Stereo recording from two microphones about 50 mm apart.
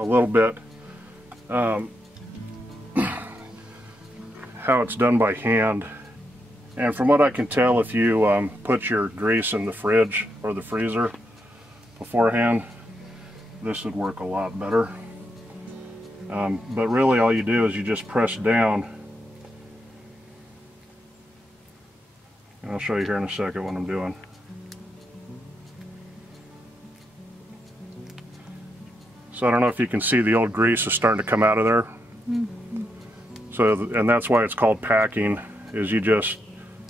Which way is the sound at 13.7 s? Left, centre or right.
Right.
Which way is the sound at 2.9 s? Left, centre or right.
Right.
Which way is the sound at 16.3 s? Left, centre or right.
Right.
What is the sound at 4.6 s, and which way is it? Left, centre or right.
Speech, right.